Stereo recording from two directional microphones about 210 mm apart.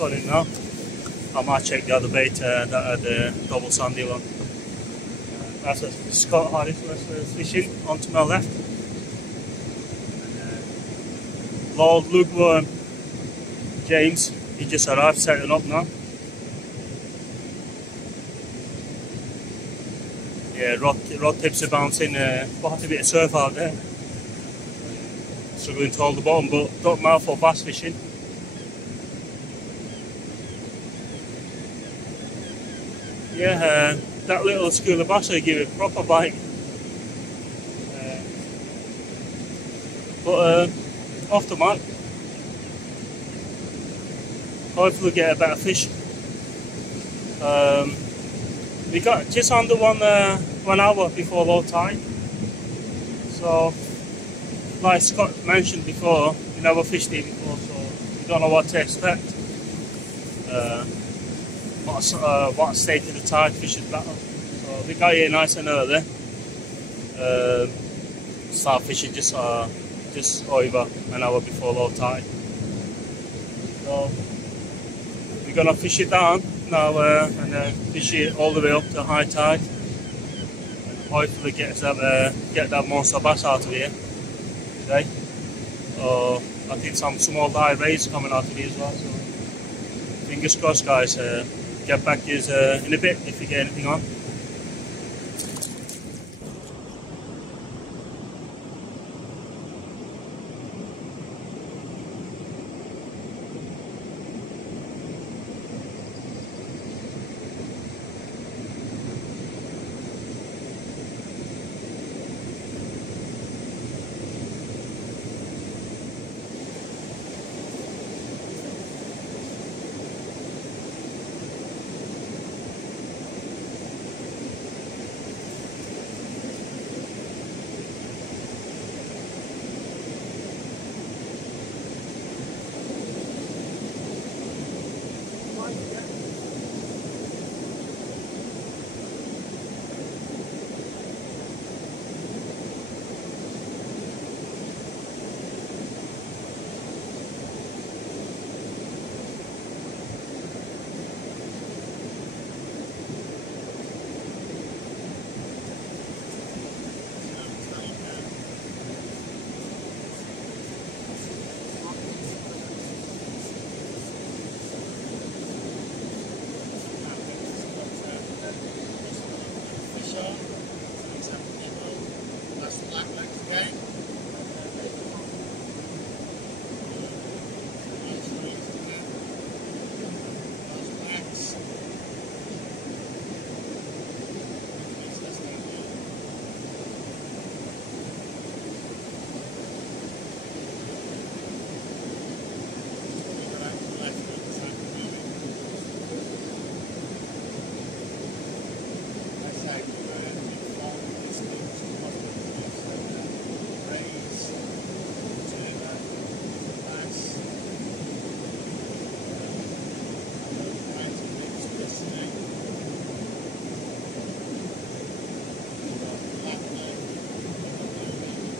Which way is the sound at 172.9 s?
25° right (ahead or behind).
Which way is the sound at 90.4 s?
5° right (ahead or behind).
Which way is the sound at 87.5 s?
Centre (ahead or behind).